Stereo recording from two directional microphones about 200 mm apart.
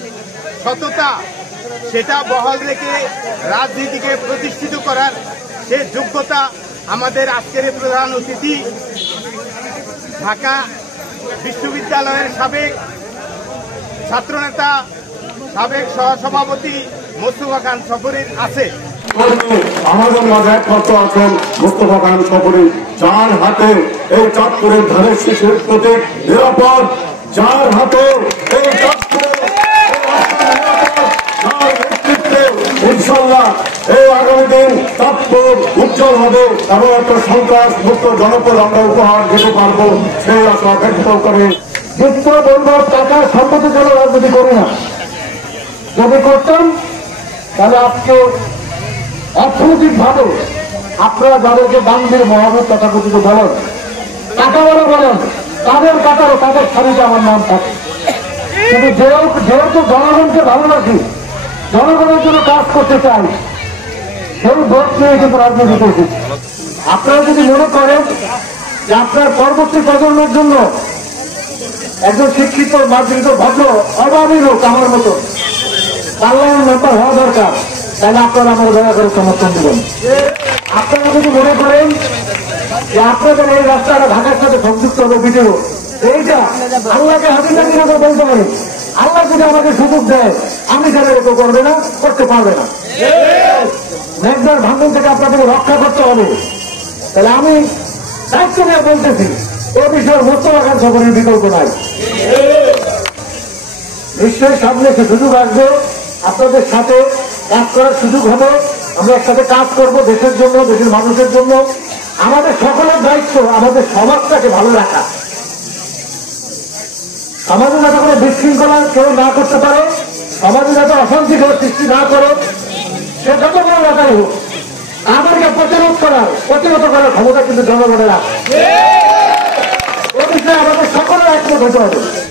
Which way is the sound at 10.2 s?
15° right (ahead or behind).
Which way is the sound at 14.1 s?
15° right (ahead or behind).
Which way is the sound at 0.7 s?
15° right (ahead or behind).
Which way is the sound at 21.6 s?
35° left (ahead or behind).